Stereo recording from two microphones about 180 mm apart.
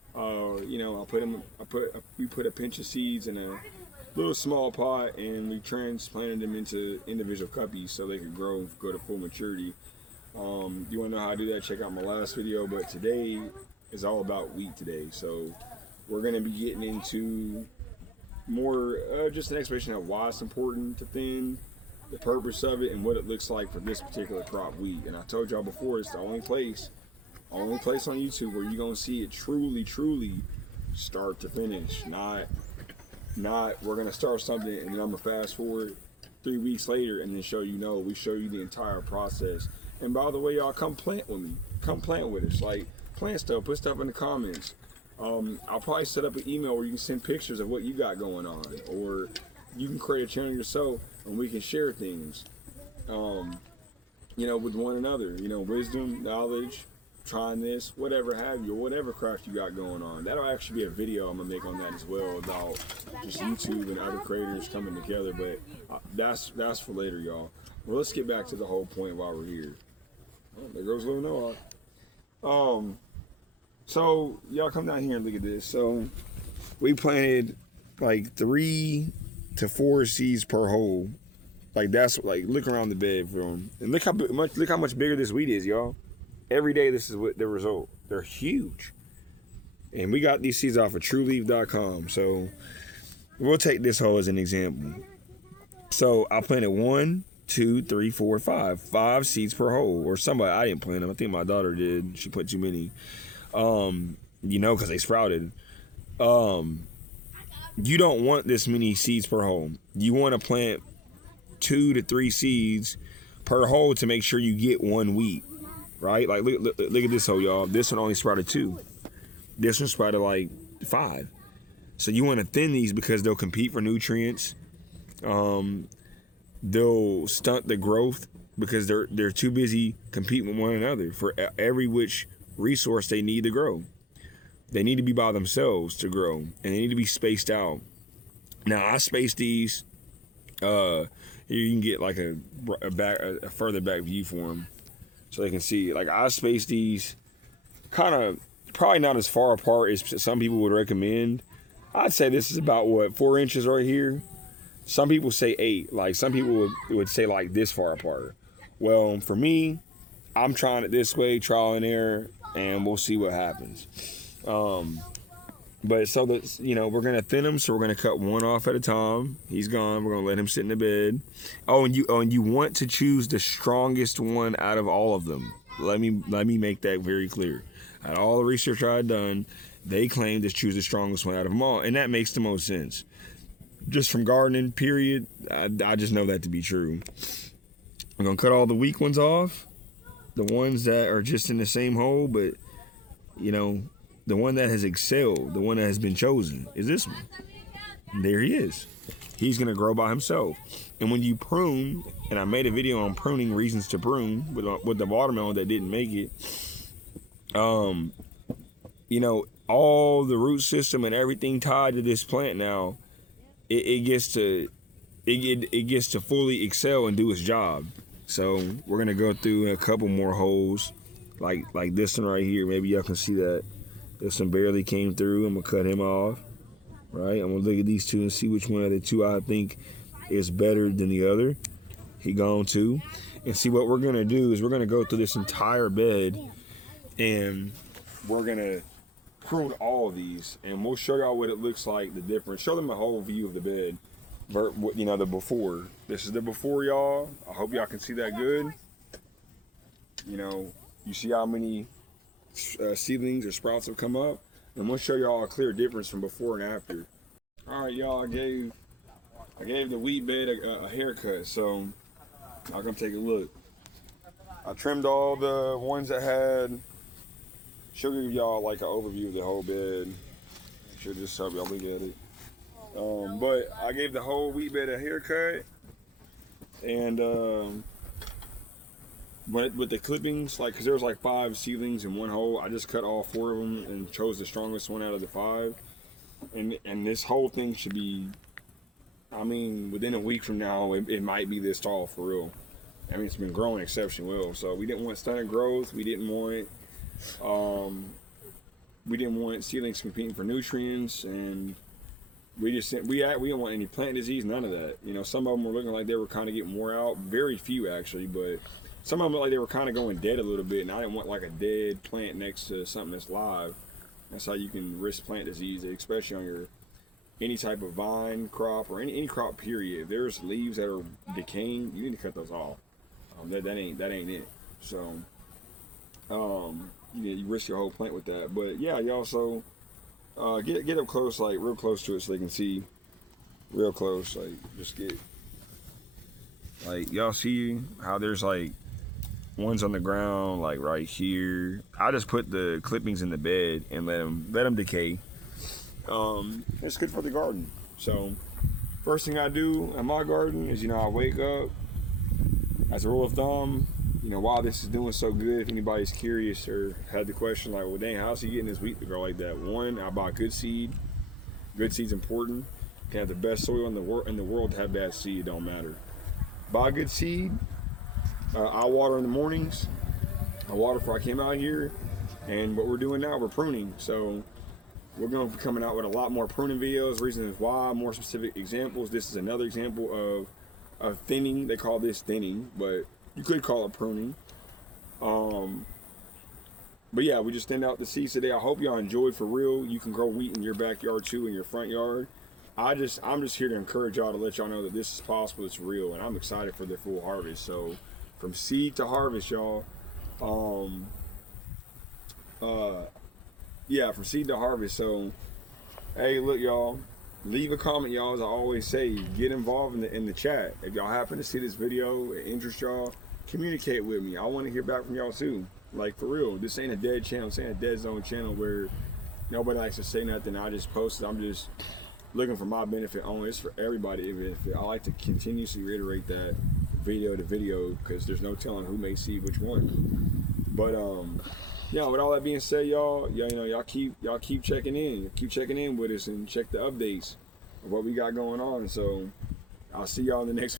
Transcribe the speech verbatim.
Uh, you know, I put them. I put we put a pinch of seeds in a little small pot, and we transplanted them into individual cuppies so they could grow, go to full maturity. Um, you want to know how to do that? Check out my last video. But today is all about wheat today, so we're going to be getting into more uh, just an explanation of why it's important to thin, the purpose of it, and what it looks like for this particular crop, wheat. And I told y'all before, it's the only place, only place on YouTube where you're gonna see it truly, truly start to finish. Not, not we're gonna start something and then I'm gonna fast forward three weeks later and then show you. No, we show you the entire process. And by the way, y'all, come plant with me. Come plant with us. Like, plant stuff. Put stuff in the comments. Um, I'll probably set up an email where you can send pictures of what you got going on, or you can create a channel yourself and we can share things, um, you know, with one another, you know, wisdom, knowledge, trying this, whatever have you, or whatever craft you got going on. That'll actually be a video I'm gonna make on that as well, about just YouTube and other creators coming together, but uh, that's that's for later, y'all. Well, let's get back to the whole point while we're here. Oh, there goes little Noah. Um, so y'all come down here and look at this. So we planted like three to four seeds per hole. Like, that's like, look around the bed for them, and look how much look how much bigger this wheat is, y'all. Every day this is what the result. They're huge. And we got these seeds off of true leaf dot com. So we'll take this hole as an example. So I planted one, two, three, four, five. Five seeds per hole. Or somebody, I didn't plant them. I think my daughter did. She put too many. Um, you know, because they sprouted. Um, you don't want this many seeds per hole. You want to plant two to three seeds per hole to make sure you get one wheat. Right? Like, look, look, look at this hole, y'all. This one only sprouted two. This one sprouted like five. So you want to thin these because they'll compete for nutrients. Um, they'll stunt the growth because they're they're too busy competing with one another for every which resource they need to grow. They need to be by themselves to grow, and they need to be spaced out. Now, I spaced these. Uh, here you can get like a, a back a further back view for them, so they can see. Like, I spaced these kind of probably not as far apart as some people would recommend. I'd say this is about what, four inches right here. Some people say eight. Like, some people would, would say like this far apart. Well, for me, I'm trying it this way, trial and error, and we'll see what happens. Um, but so that, you know, we're gonna thin them, so we're gonna cut one off at a time. He's gone. We're gonna let him sit in the bed. Oh, and you oh, and you want to choose the strongest one out of all of them. Let me let me make that very clear. Out of all the research I had done, they claim to choose the strongest one out of them all, and that makes the most sense. Just from gardening, period, I, I just know that to be true. I'm gonna cut all the weak ones off, the ones that are just in the same hole, but you know, the one that has excelled, the one that has been chosen, is this one. And there he is. He's gonna grow by himself. And when you prune, and I made a video on pruning reasons to prune with with the watermelon that didn't make it. Um, you know, all the root system and everything tied to this plant now, it, it gets to it, it it gets to fully excel and do its job. So we're gonna go through a couple more holes, like like this one right here. Maybe y'all can see that. This one barely came through. I'm gonna cut him off. Right? I'm gonna look at these two and see which one of the two I think is better than the other. He gone too. And see, what we're gonna do is we're gonna go through this entire bed, and we're gonna pruned all of these, and we'll show y'all what it looks like, the difference. Show them a whole view of the bed, you know, the before. This is the before, y'all. I hope y'all can see that good. You know, you see how many uh, seedlings or sprouts have come up, and we'll show y'all a clear difference from before and after. All right, y'all, I gave I gave the wheat bed a, a haircut, so I'll come take a look. I trimmed all the ones that had. She'll give y'all like an overview of the whole bed. She'll just help y'all look at it. Um, but I gave the whole wheat bed a haircut, and um, but with the clippings, like, cause there was like five seedlings in one hole, I just cut all four of them and chose the strongest one out of the five. And and this whole thing should be, I mean, within a week from now, it, it might be this tall for real. I mean, it's been growing exceptionally well. So we didn't want stunted growth. We didn't want. Um, we didn't want seedlings competing for nutrients, and we just we had, we didn't want any plant disease, none of that. You know, some of them were looking like they were kind of getting wore out. Very few actually, but some of them looked like they were kind of going dead a little bit, and I didn't want like a dead plant next to something that's live. That's how you can risk plant disease, especially on your any type of vine crop or any any crop period. If there's leaves that are decaying, you need to cut those off. Um, that that ain't that ain't it. So. Um, you, you risk your whole plant with that, but yeah, you also uh, get get up close, like real close to it, so they can see real close. Like just get like y'all see how there's like ones on the ground, like right here. I just put the clippings in the bed and let them let them decay. Um, it's good for the garden. So first thing I do in my garden is, you know, I wake up. As a rule of thumb. You know, while this is doing so good, if anybody's curious or had the question like, well, dang, how's he getting his wheat to grow like that? One, I buy good seed. Good seed's important. You can have the best soil in the, wor in the world to have bad seed, it don't matter. Buy good seed. Uh, I water in the mornings. I water before I came out here. And what we're doing now, we're pruning. So we're going to be coming out with a lot more pruning videos, reasons why, more specific examples. This is another example of, of thinning. They call this thinning, but you could call it pruning. Um, but yeah, we just thinned out the seeds today. I hope y'all enjoyed for real. You can grow wheat in your backyard too, in your front yard. I just, I'm just here to encourage y'all to let y'all know that this is possible, it's real, and I'm excited for the full harvest. So from seed to harvest, y'all, um, uh, yeah, from seed to harvest. So, hey, look, y'all, leave a comment, y'all. As I always say, get involved in the, in the chat. If y'all happen to see this video, it interests y'all, communicate with me. I want to hear back from y'all too. Like, for real, this ain't a dead channel. This ain't a dead zone channel where nobody likes to say nothing. I just post it. I'm just looking for my benefit only. It's for everybody to benefit. I like to continuously reiterate that video to video because there's no telling who may see which one. But um, yeah, with all that being said, y'all, y'all, you know, y'all keep y'all keep checking in, keep checking in with us, and check the updates of what we got going on. So I'll see y'all in the next.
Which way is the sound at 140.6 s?
45° left (ahead or behind).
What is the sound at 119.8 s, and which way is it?
Speech, 40° left (ahead or behind).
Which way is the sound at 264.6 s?
10° right (ahead or behind).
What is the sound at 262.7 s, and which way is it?
Speech, 35° left (ahead or behind).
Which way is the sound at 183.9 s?
60° left (ahead or behind).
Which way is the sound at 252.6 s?
65° left (ahead or behind).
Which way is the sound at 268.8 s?
55° left (ahead or behind).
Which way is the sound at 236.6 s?
35° left (ahead or behind).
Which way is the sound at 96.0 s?
40° left (ahead or behind).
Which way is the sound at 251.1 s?
5° left (ahead or behind).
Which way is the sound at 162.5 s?
35° left (ahead or behind).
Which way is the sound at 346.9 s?
15° left (ahead or behind).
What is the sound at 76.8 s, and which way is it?
Speech, 65° left (ahead or behind).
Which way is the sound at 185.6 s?
65° left (ahead or behind).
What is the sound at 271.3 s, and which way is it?
Speech, 10° left (ahead or behind).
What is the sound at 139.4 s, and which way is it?
Speech, 45° left (ahead or behind).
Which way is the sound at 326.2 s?
20° left (ahead or behind).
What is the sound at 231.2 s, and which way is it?
Speech, 25° left (ahead or behind).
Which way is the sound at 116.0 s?
40° left (ahead or behind).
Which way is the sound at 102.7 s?
50° left (ahead or behind).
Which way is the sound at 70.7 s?
25° left (ahead or behind).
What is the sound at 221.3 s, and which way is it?
Speech, 50° left (ahead or behind).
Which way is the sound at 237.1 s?
65° left (ahead or behind).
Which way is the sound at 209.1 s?
40° left (ahead or behind).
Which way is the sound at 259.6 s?
30° left (ahead or behind).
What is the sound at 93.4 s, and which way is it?
Speech, 45° left (ahead or behind).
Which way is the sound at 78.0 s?
55° left (ahead or behind).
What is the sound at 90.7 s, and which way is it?
Speech, 75° left (ahead or behind).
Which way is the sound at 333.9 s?
10° left (ahead or behind).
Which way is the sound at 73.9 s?
30° left (ahead or behind).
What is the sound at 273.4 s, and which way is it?
Speech, 20° left (ahead or behind).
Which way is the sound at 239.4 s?
30° left (ahead or behind).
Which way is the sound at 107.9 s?
45° left (ahead or behind).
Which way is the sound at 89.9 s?
40° left (ahead or behind).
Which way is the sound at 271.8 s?
35° left (ahead or behind).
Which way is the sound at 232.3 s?
40° left (ahead or behind).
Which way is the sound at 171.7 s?
30° left (ahead or behind).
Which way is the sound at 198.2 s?
50° left (ahead or behind).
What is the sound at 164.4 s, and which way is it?
Speech, 40° left (ahead or behind).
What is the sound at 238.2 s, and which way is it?
Speech, 45° left (ahead or behind).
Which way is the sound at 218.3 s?
60° left (ahead or behind).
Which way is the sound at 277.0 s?
50° left (ahead or behind).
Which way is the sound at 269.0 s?
35° left (ahead or behind).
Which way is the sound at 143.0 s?
40° left (ahead or behind).